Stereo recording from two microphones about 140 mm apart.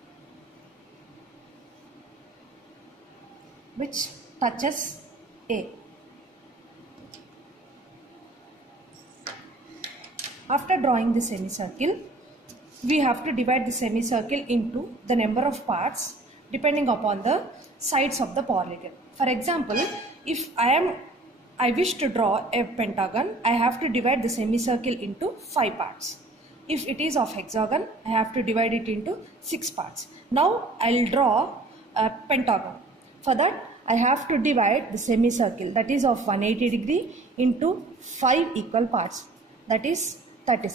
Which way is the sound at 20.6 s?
50° right (ahead or behind).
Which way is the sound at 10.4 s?
55° right (ahead or behind).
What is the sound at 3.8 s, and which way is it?
A woman's voice, 65° right (ahead or behind).